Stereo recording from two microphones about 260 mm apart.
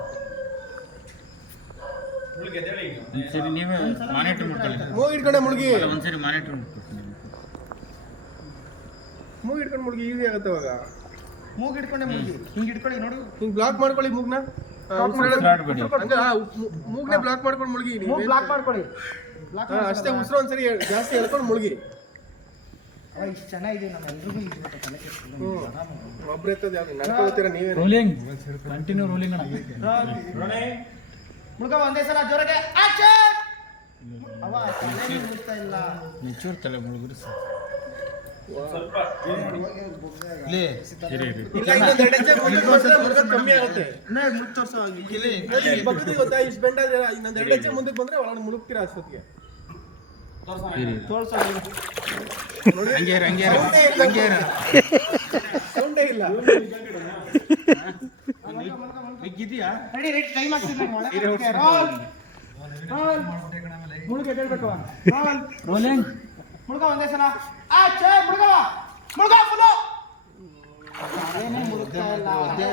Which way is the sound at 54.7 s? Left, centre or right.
Centre.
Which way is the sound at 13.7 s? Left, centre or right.
Centre.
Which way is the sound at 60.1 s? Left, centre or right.
Left.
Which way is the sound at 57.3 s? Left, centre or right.
Centre.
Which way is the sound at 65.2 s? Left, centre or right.
Centre.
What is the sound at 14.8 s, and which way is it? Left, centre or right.
A man's voice, centre.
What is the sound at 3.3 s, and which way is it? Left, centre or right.
A man's voice, left.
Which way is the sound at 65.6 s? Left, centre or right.
Left.